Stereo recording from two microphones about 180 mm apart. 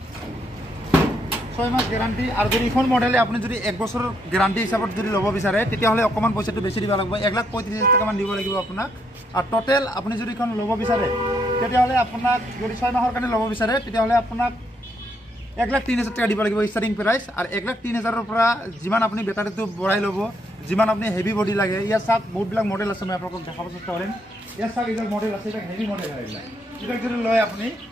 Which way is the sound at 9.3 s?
20° left (ahead or behind).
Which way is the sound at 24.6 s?
5° right (ahead or behind).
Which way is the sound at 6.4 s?
25° left (ahead or behind).